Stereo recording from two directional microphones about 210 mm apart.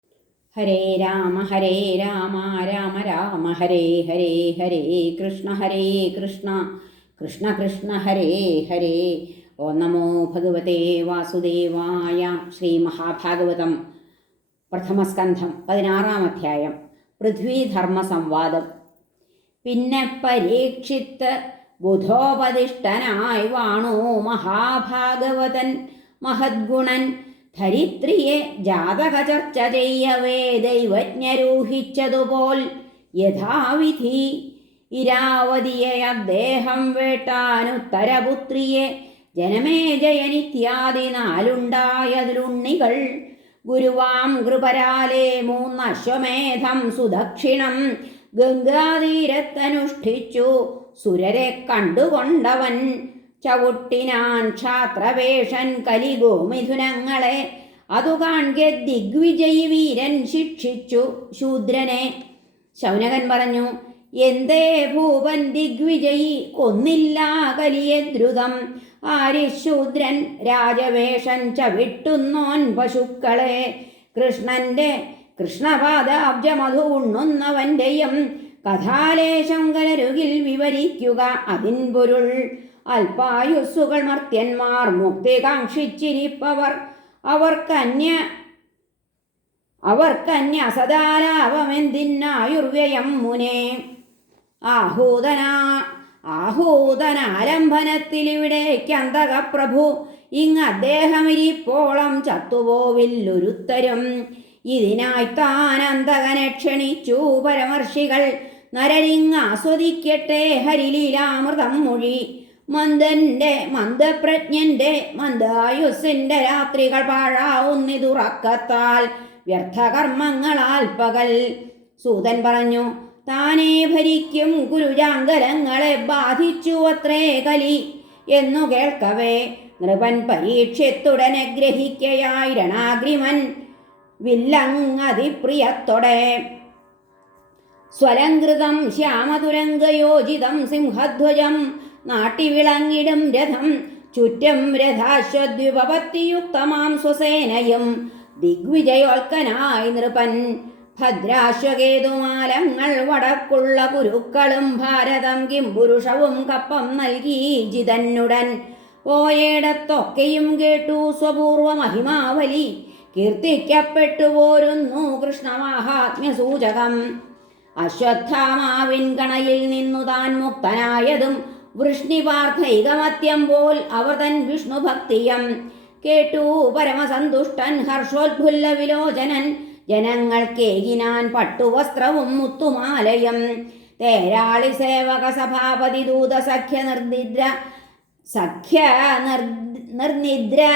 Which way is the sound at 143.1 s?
35° right (ahead or behind).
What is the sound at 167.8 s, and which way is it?
A woman's voice, 30° right (ahead or behind).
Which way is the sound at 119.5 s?
35° right (ahead or behind).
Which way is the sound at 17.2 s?
30° right (ahead or behind).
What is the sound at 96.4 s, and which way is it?
A woman's voice, 30° right (ahead or behind).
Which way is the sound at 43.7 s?
30° right (ahead or behind).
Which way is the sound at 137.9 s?
35° right (ahead or behind).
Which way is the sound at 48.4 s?
30° right (ahead or behind).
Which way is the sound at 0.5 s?
35° right (ahead or behind).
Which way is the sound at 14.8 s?
30° right (ahead or behind).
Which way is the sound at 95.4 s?
35° right (ahead or behind).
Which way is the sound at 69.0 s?
35° right (ahead or behind).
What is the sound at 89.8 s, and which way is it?
A woman's voice, 35° right (ahead or behind).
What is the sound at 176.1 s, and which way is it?
A woman's voice, 35° right (ahead or behind).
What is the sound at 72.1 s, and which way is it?
A woman's voice, 30° right (ahead or behind).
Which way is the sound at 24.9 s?
30° right (ahead or behind).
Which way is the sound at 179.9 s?
35° right (ahead or behind).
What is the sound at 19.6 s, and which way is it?
Music, 30° right (ahead or behind).